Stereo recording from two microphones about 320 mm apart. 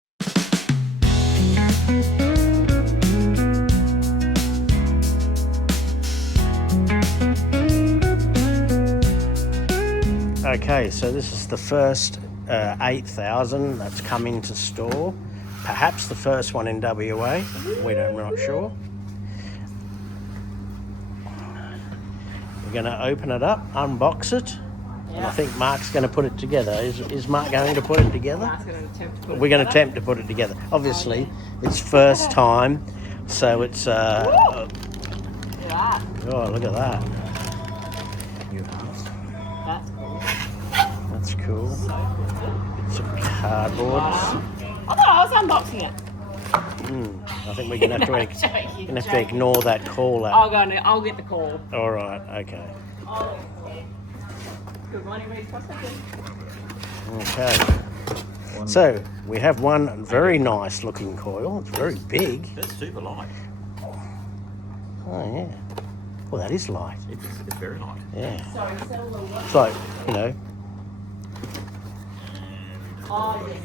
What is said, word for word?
Okay, so this is the first uh, eight thousand that's come into store. Perhaps the first one in W A, we don't, we're not sure. We're going to open it up, unbox it, yeah. and I think Mark's going to put it together. Is, is Mark going to put it together? Mark's going to attempt to put it We're going to attempt to put it together. Obviously, it's first time, so it's... Uh, look at that. Oh, look at that. That's cool. That's cool. So cool. It's some cardboard. I thought I was unboxing it. Mm, I think we're going to have, no, to, joking, gonna have to ignore that call out. I'll go and I'll get the call. All right, okay. Good morning, okay. So, we have one very nice looking coil. It's very big. That's super light. Oh, yeah. Well, that is light. It's, it's very light. Yeah. Sorry, so, you know. Oh, yes.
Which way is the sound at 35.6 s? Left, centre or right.
Centre.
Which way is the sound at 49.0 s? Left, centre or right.
Centre.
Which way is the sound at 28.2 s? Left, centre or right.
Centre.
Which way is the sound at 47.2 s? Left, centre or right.
Left.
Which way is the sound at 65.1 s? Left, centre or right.
Centre.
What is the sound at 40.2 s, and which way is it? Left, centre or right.
Music, centre.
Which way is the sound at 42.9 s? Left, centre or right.
Centre.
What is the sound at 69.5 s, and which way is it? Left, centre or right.
Speech, centre.